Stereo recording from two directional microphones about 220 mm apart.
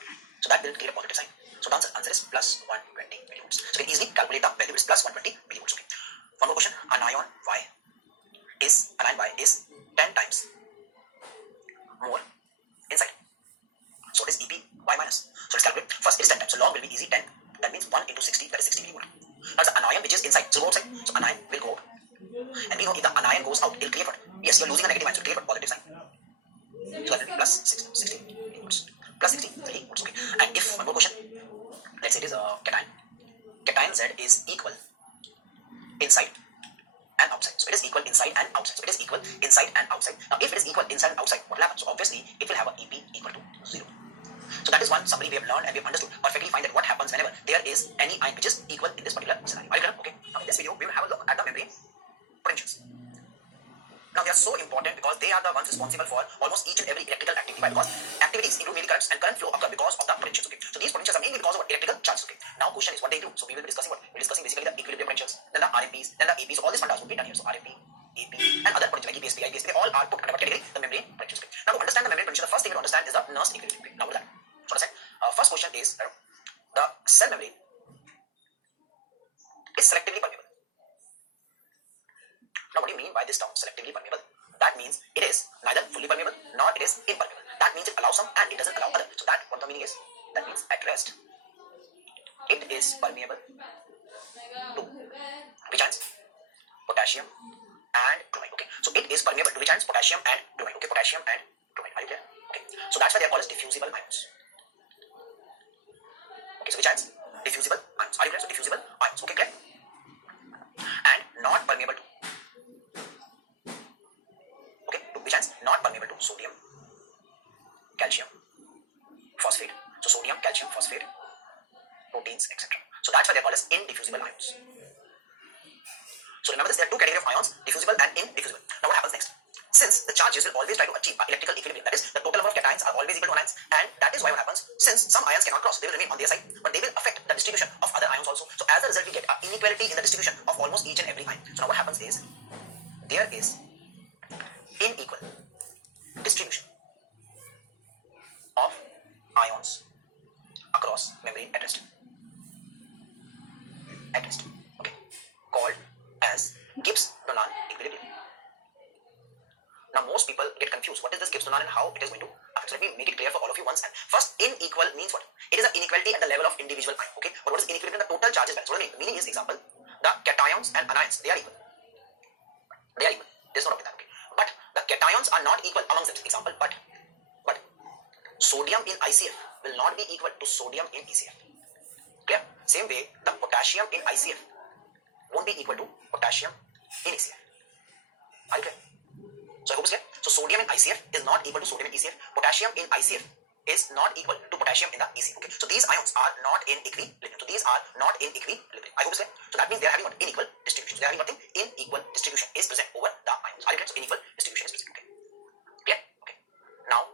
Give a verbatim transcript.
So that will create a positive sign. So the answer, answer is plus one hundred twenty millivolts. So you can easily calculate the value is plus one hundred twenty millivolts. Okay. One more question. An ion Y is an ion Y is ten times more inside. So it is E P Y minus. So let's calculate. First it is ten times. So log will be easy. ten. That means one into sixty. That is sixty millivolt. Now the anion which is inside. So go outside. So anion will go out. And we know if the anion goes out, it will create what? Yes, you are losing a negative sign. So create a positive sign. So that will be plus sixty millivolts. Plus sixty millivolts. Okay. And if one more question. Let's say it is a cation. Cation Z is equal inside and outside. So it is equal inside and outside. So it is equal inside and outside. Now if it is equal inside and outside, what will happen? So obviously it will have a E P equal to zero. So that is one summary we have learned and we have understood perfectly fine that what happens whenever there is any ion which is equal in this particular scenario. Are you clear? Okay. Now in this video we will have a look at the membrane potentials. Now they are so important because they are the ones responsible for almost each and every electrical activity. Why? Because activities include mainly currents and current flow occur because of the potentials. Okay. So these potentials are mainly because of electrical charges. Okay. Now question is what they include. So we will be discussing what? We will be discussing basically the equilibrium potentials, then the R M Ps, then the A Ps. So all these fundamentals will be done here. So R M P, A P and other potentials like E P S P, I P S P, they all are put under what category? The membrane potentials. Okay. Now to understand the membrane potential, the first thing to understand is the Nernst equilibrium. Okay. Now what is that? So understand. Uh, first question is uh, the cell membrane is selectively permeable. Now what do you mean by this term selectively permeable? That means it is neither fully permeable nor it is impermeable. That means it allows some and it doesn't allow other. So that what the meaning is? That means at rest it is permeable to which ions? Potassium and chloride. Okay. So it is permeable to which ions? Potassium and chloride. Okay. Potassium and chloride. Are you clear? Okay. So that's why they are called as diffusible ions. Okay. So which ions? Diffusible ions. Are you clear? So diffusible ions. Okay. Clear? And not permeable to. Which ions? Not permeable to sodium, calcium, phosphate. So sodium, calcium, phosphate, proteins, et cetera. So that's why they are called as indiffusible ions. So remember this, there are two categories of ions, diffusible and indiffusible. Now what happens next? Since the charges will always try to achieve electrical equilibrium, that is the total number of cations are always equal to ions, and that is why what happens, since some ions cannot cross, they will remain on their side, but they will affect the distribution of other ions also. So as a result, we get an inequality in the distribution of almost each and every ion. So now what happens is, there is unequal distribution of ions across membrane at rest. At rest, okay, called as Gibbs-Donan equilibrium. Now most people get confused. What is this Gibbs-Donan and how it is going to affect? So let me make it clear for all of you once. And first, unequal means what? It is an inequality at the level of individual ion. Okay, but what is inequilibrium? The total charges balance. What does it mean? The meaning is, example, the cations and anions, they are equal. They are equal. There is no doubt with that. Okay. But the cations are not equal amongst them. Example, but but sodium in I C F will not be equal to sodium in E C F. Clear? Same way, the potassium in I C F won't be equal to potassium in E C F. Are you clear? So I hope it's clear. So sodium in I C F is not equal to sodium in E C F. Potassium in I C F is not equal to potassium in the E C F. Okay. So these ions are not in equilibrium. So these are not in equilibrium. I hope it's clear. So that means they are having what? Unequal distribution. So they are having nothing. Unequal distribution is present over the ions. Are you clear? So unequal distribution is present. Okay. Clear? Okay. Now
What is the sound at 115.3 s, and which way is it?
Speech, 50° right (ahead or behind).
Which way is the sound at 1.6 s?
50° right (ahead or behind).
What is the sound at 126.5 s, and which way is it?
Speech, 50° right (ahead or behind).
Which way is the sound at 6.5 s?
50° right (ahead or behind).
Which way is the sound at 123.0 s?
50° right (ahead or behind).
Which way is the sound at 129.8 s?
50° right (ahead or behind).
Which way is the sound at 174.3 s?
50° right (ahead or behind).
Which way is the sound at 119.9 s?
50° right (ahead or behind).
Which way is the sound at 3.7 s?
50° right (ahead or behind).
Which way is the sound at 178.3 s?
50° right (ahead or behind).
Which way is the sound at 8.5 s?
50° right (ahead or behind).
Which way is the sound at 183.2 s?
50° right (ahead or behind).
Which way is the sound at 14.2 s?
50° right (ahead or behind).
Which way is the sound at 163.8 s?
50° right (ahead or behind).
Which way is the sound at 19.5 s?
50° right (ahead or behind).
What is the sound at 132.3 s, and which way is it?
Speech, 50° right (ahead or behind).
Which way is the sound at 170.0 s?
50° right (ahead or behind).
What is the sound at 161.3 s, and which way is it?
Speech, 50° right (ahead or behind).